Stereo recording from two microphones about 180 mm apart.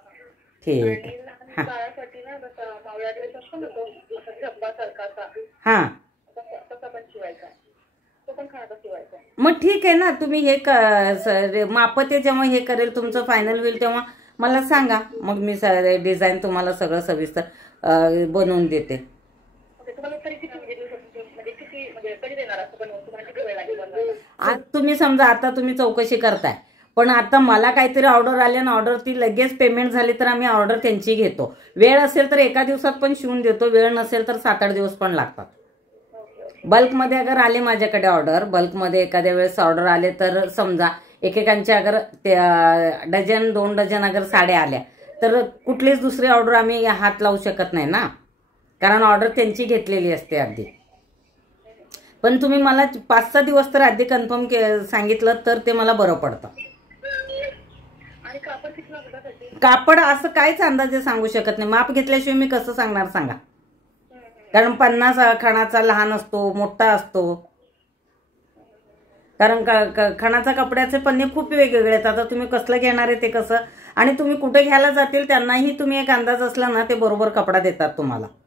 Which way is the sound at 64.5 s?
20° right (ahead or behind).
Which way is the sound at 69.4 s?
15° right (ahead or behind).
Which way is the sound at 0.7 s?
10° right (ahead or behind).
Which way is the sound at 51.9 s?
20° right (ahead or behind).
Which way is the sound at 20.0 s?
10° right (ahead or behind).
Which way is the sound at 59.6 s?
20° right (ahead or behind).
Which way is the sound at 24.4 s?
20° right (ahead or behind).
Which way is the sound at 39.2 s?
15° right (ahead or behind).